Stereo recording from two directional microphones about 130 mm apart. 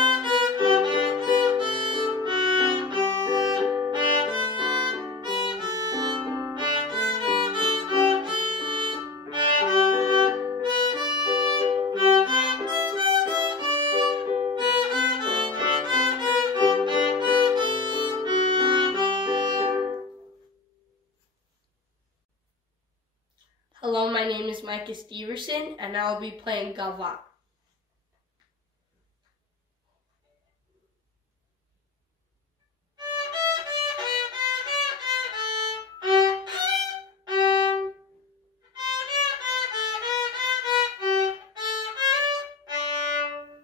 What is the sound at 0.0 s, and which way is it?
Violin, 40° right (ahead or behind).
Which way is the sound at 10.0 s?
35° right (ahead or behind).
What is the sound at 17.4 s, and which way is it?
Music, 35° right (ahead or behind).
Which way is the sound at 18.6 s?
40° right (ahead or behind).